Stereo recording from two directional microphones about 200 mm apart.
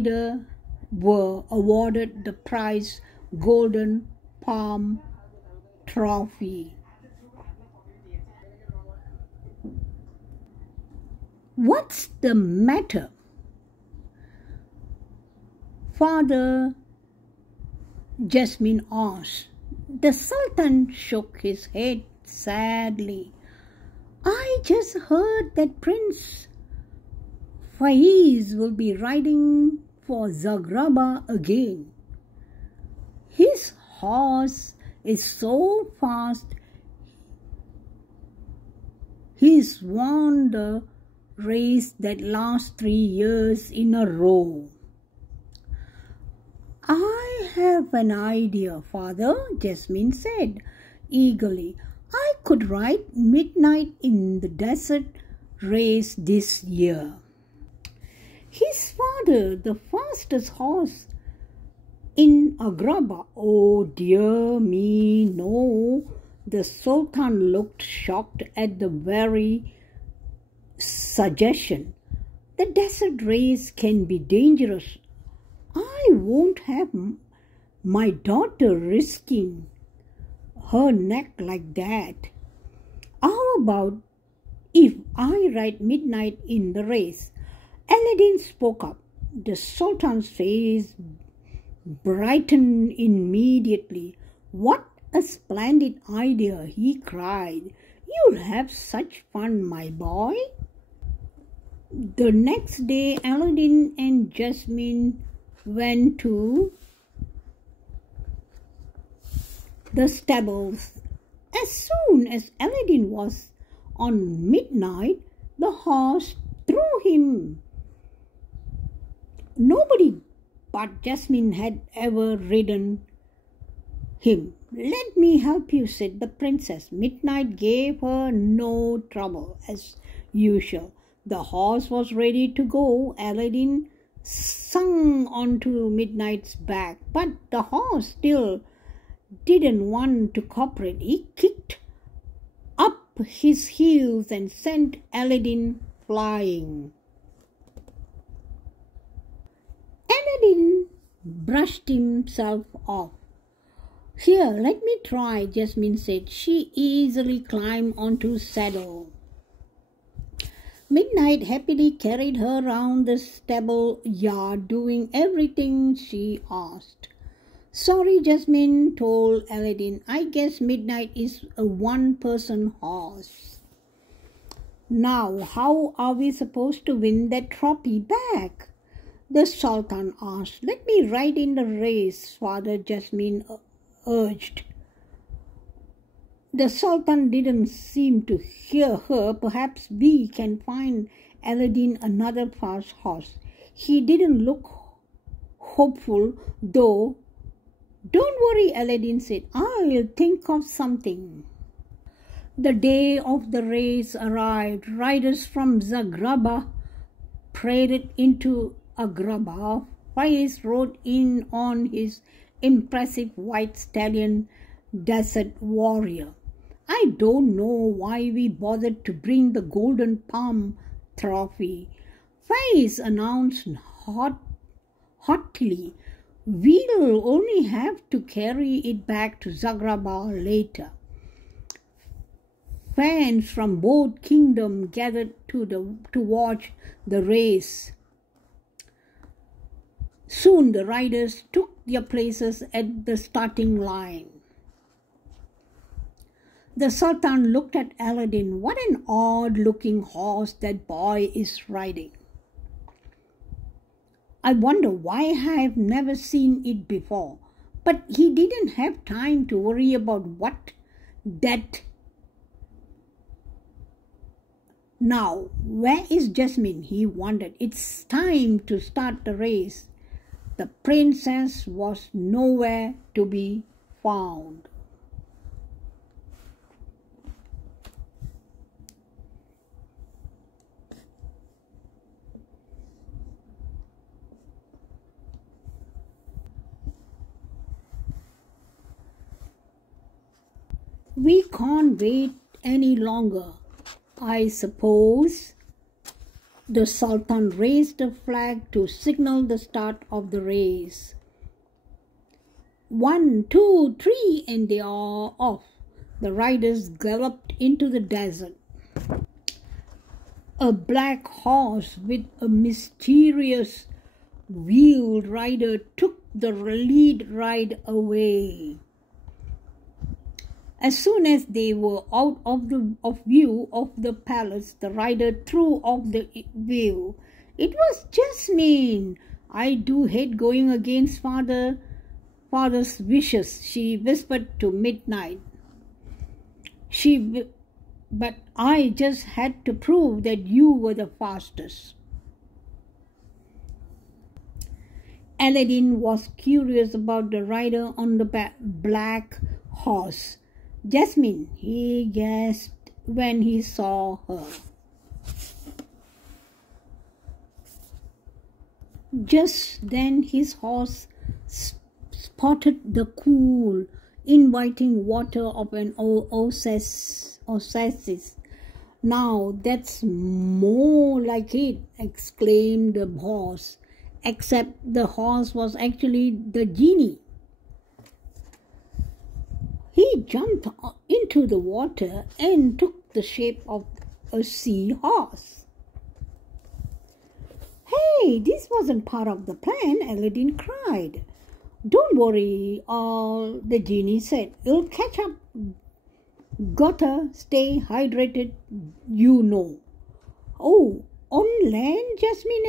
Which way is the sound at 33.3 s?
10° right (ahead or behind).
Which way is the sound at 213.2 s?
5° right (ahead or behind).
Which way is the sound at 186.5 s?
15° right (ahead or behind).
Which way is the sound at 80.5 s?
10° right (ahead or behind).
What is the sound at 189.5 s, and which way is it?
A woman's voice, 10° right (ahead or behind).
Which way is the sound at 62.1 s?
10° right (ahead or behind).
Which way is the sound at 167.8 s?
25° right (ahead or behind).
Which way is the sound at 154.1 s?
20° right (ahead or behind).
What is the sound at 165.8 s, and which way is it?
A woman's voice, 15° right (ahead or behind).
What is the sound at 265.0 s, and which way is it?
Speech, 15° right (ahead or behind).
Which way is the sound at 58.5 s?
5° right (ahead or behind).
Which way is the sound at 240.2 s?
10° right (ahead or behind).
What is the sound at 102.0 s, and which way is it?
A woman's voice, 10° right (ahead or behind).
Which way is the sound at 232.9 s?
10° right (ahead or behind).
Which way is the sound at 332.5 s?
10° right (ahead or behind).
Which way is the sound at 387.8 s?
10° right (ahead or behind).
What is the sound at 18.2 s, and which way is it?
A woman's voice, centre (ahead or behind).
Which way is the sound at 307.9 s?
15° right (ahead or behind).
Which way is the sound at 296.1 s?
20° left (ahead or behind).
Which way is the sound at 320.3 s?
15° right (ahead or behind).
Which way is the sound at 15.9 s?
5° right (ahead or behind).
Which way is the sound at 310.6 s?
5° right (ahead or behind).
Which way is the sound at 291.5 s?
15° right (ahead or behind).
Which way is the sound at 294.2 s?
15° right (ahead or behind).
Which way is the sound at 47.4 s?
15° right (ahead or behind).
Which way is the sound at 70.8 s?
10° right (ahead or behind).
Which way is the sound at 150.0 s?
15° right (ahead or behind).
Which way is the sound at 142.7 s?
5° right (ahead or behind).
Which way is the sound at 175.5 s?
10° right (ahead or behind).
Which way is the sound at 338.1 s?
10° right (ahead or behind).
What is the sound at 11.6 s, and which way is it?
Speech, 5° right (ahead or behind).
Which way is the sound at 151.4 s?
25° right (ahead or behind).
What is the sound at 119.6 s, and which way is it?
A woman's voice, 10° right (ahead or behind).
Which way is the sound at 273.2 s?
Centre (ahead or behind).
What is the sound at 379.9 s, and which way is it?
A woman's voice, 15° right (ahead or behind).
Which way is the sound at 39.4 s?
10° right (ahead or behind).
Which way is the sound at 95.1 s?
10° right (ahead or behind).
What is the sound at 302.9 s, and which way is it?
A woman's voice, 25° right (ahead or behind).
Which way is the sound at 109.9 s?
10° right (ahead or behind).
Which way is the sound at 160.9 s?
20° right (ahead or behind).